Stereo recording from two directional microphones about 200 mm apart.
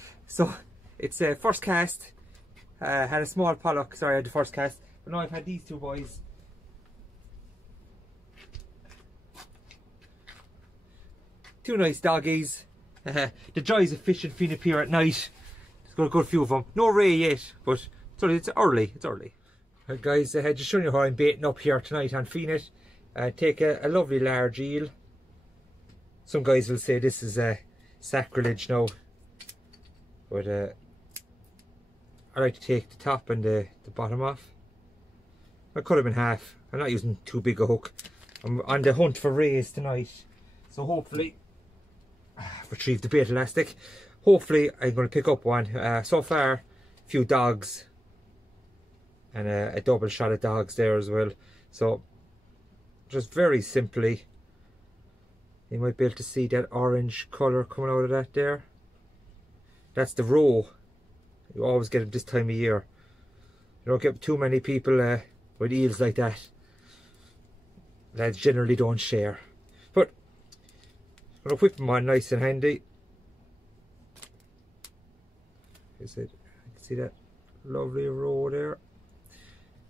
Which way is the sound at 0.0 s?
10° right (ahead or behind).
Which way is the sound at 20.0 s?
Centre (ahead or behind).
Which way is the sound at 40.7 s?
20° left (ahead or behind).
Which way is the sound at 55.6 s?
Centre (ahead or behind).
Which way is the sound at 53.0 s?
5° right (ahead or behind).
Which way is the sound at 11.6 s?
10° right (ahead or behind).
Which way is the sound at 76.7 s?
10° right (ahead or behind).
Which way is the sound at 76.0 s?
5° right (ahead or behind).